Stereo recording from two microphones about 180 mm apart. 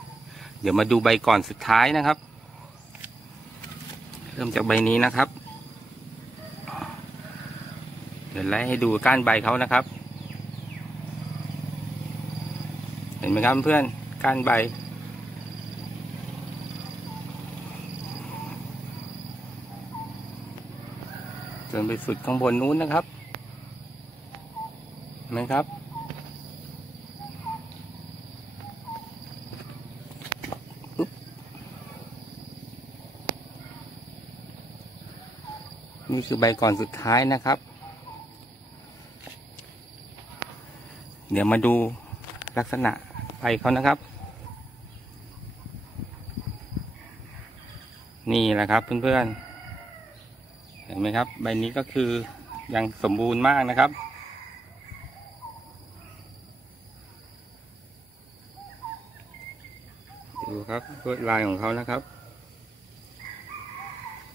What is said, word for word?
เดี๋ยวมาดูใบก่อนสุดท้ายนะครับเริ่มจากใบนี้นะครับเดี๋ยวไล่ให้ดูก้านใบเขานะครับเห็นไหมครับเพื่อนก้านใบจนไปสุดข้างบนนู้นนะครับเห็นไหมครับนี่คือใบก่อนสุดท้ายนะครับเดี๋ยวมาดูลักษณะใบเขานะครับนี่แหละครับเพื่อนๆเห็นไหมครับใบนี้ก็คือยังสมบูรณ์มากนะครับดูครับลวดลายของเขานะครับ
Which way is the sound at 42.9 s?
Centre (ahead or behind).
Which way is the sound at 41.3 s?
10° left (ahead or behind).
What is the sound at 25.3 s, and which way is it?
Speech, 5° left (ahead or behind).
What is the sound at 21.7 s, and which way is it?
Speech, 10° left (ahead or behind).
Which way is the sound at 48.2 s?
Centre (ahead or behind).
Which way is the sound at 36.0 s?
20° left (ahead or behind).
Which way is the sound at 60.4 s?
5° right (ahead or behind).